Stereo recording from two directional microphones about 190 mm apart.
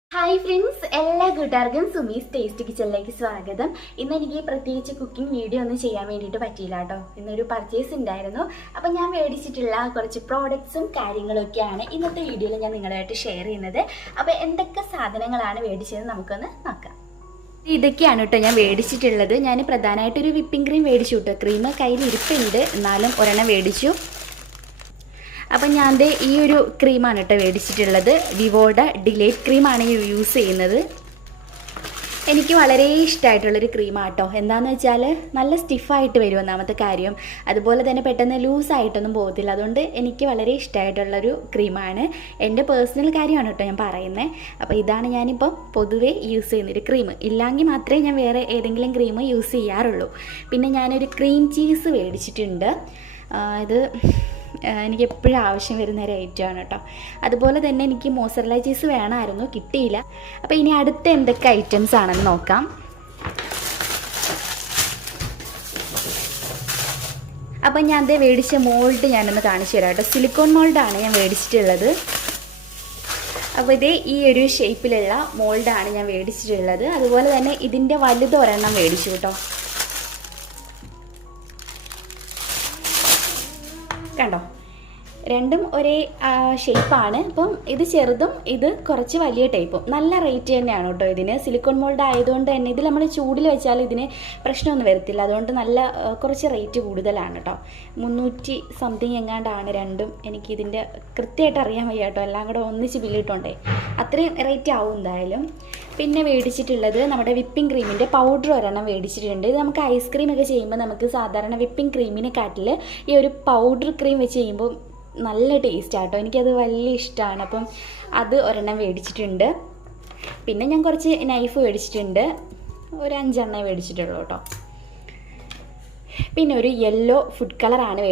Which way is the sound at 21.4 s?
40° right (ahead or behind).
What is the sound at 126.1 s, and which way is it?
A woman's voice, 30° right (ahead or behind).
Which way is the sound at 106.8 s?
35° right (ahead or behind).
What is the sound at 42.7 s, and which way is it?
A woman's voice, 45° right (ahead or behind).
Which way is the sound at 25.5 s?
55° right (ahead or behind).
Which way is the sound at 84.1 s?
40° right (ahead or behind).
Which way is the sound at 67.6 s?
45° right (ahead or behind).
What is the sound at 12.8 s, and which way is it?
Speech, 5° left (ahead or behind).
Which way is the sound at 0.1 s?
5° right (ahead or behind).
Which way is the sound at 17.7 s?
55° right (ahead or behind).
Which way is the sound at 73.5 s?
40° right (ahead or behind).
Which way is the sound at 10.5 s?
25° left (ahead or behind).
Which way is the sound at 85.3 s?
30° right (ahead or behind).